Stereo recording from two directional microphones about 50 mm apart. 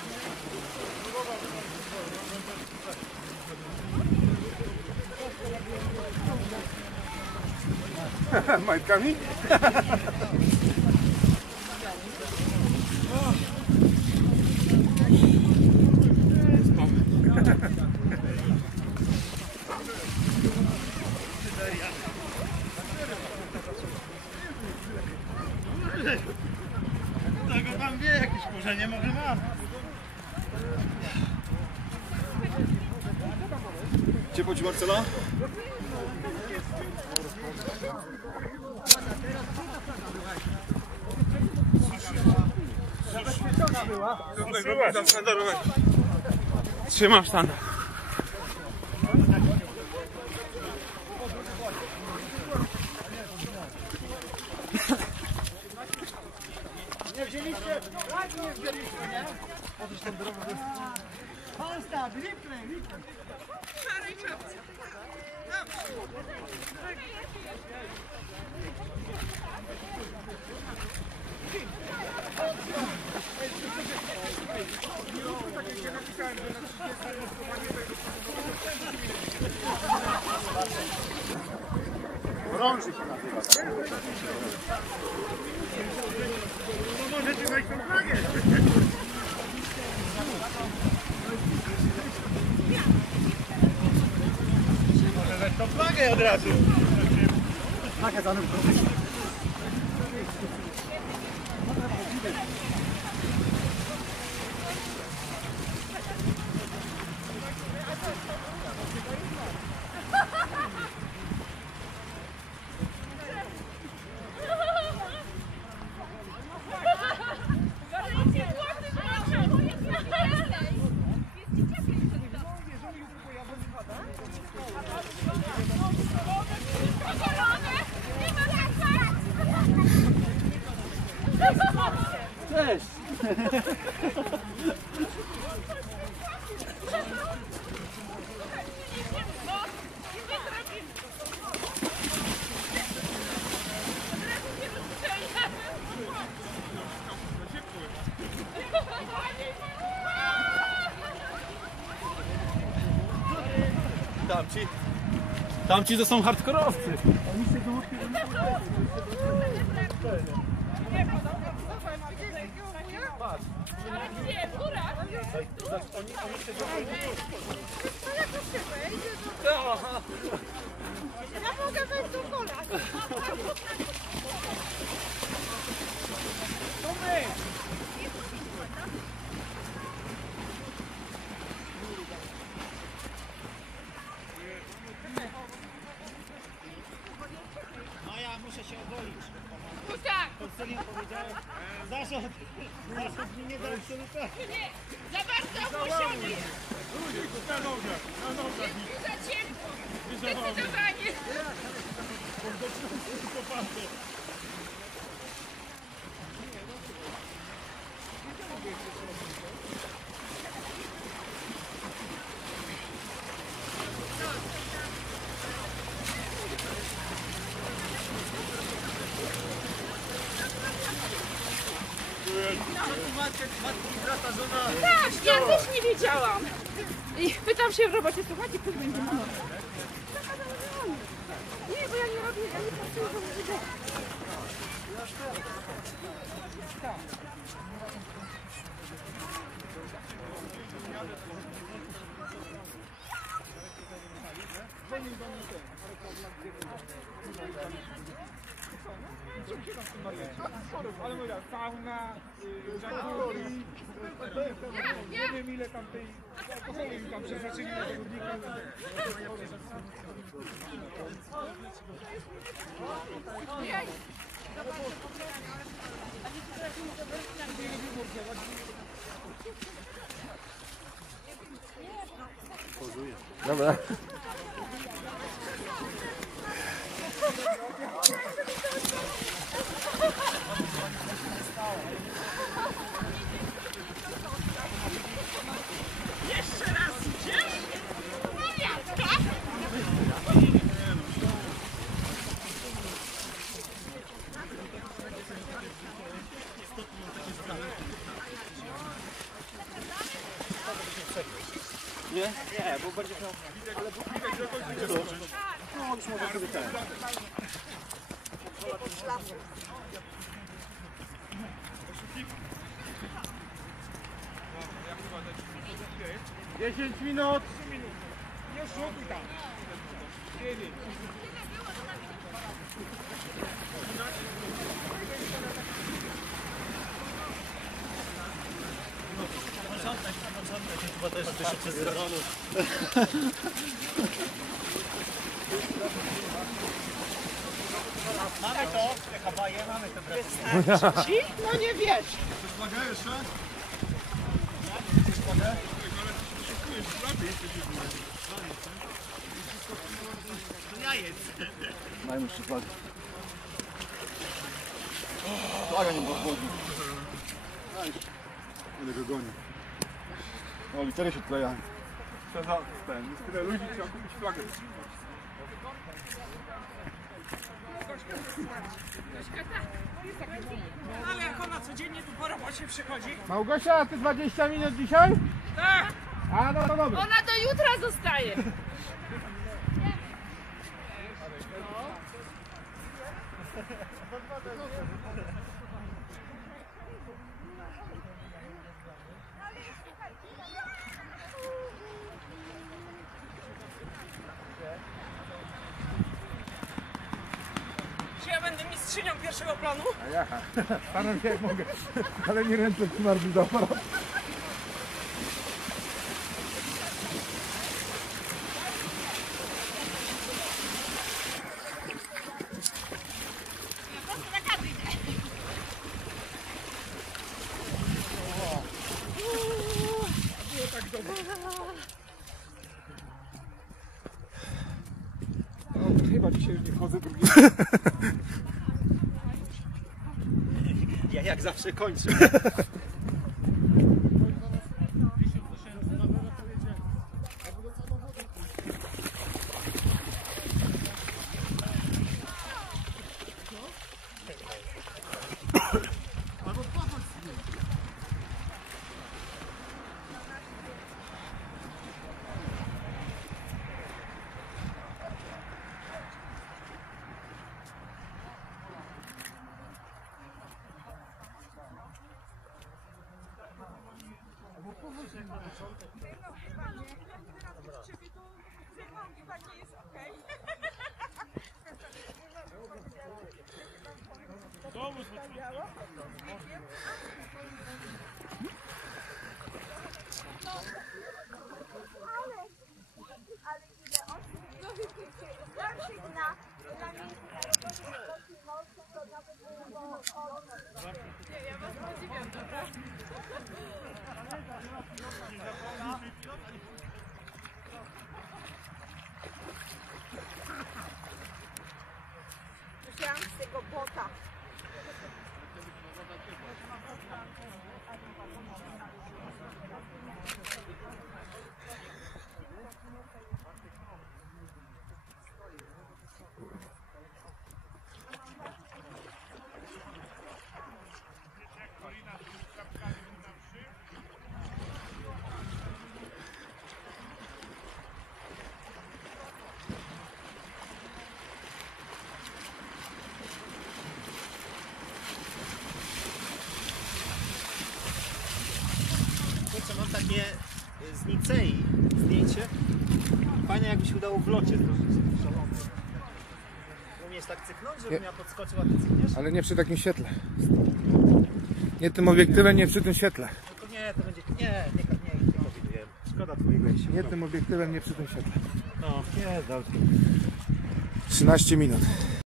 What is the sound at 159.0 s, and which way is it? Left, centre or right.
Run, centre.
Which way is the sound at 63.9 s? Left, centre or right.
Centre.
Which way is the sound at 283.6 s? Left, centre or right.
Right.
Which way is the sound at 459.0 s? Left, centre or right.
Right.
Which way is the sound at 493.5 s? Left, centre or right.
Right.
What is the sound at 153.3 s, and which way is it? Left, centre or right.
Boat, centre.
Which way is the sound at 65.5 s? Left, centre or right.
Centre.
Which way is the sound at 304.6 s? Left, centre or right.
Centre.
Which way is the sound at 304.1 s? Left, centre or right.
Centre.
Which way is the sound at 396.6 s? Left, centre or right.
Right.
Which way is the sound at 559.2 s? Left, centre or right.
Right.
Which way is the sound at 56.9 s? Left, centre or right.
Right.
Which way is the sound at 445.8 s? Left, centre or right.
Centre.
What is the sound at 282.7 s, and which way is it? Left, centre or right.
Music, right.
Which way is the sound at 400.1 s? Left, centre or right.
Right.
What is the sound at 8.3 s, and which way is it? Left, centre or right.
Speech, right.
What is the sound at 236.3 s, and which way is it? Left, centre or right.
Speech, centre.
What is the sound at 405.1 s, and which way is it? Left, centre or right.
Boat, centre.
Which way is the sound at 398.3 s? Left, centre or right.
Centre.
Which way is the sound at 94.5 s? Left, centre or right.
Centre.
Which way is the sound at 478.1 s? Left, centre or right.
Right.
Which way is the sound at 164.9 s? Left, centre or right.
Right.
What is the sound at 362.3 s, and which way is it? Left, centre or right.
Speech, right.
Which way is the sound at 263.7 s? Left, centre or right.
Centre.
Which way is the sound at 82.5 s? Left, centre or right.
Centre.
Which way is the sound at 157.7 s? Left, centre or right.
Right.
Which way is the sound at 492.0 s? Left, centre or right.
Right.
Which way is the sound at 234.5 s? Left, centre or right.
Centre.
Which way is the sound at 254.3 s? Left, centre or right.
Centre.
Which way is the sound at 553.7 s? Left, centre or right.
Centre.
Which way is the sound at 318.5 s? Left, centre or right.
Centre.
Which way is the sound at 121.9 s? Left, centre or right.
Centre.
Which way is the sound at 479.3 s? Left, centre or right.
Right.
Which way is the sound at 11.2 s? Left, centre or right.
Centre.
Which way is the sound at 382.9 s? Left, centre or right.
Right.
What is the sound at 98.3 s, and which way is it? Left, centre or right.
Speech, centre.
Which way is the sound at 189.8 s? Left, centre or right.
Centre.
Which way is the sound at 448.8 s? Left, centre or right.
Centre.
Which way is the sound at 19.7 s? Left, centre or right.
Centre.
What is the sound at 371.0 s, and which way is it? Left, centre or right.
Speech, centre.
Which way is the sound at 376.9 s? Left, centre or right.
Centre.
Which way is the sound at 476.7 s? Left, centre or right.
Centre.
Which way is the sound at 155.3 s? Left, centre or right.
Centre.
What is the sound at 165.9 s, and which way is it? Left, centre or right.
Speech, centre.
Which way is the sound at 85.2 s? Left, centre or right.
Right.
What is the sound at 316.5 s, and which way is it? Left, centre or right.
Speech, right.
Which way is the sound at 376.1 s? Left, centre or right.
Right.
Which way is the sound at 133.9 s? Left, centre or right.
Right.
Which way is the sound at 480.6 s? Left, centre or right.
Centre.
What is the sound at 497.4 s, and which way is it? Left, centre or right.
Boat, right.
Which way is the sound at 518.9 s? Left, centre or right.
Centre.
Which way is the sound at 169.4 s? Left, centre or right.
Right.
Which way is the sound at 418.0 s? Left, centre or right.
Centre.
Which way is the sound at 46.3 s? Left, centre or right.
Right.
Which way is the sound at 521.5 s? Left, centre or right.
Centre.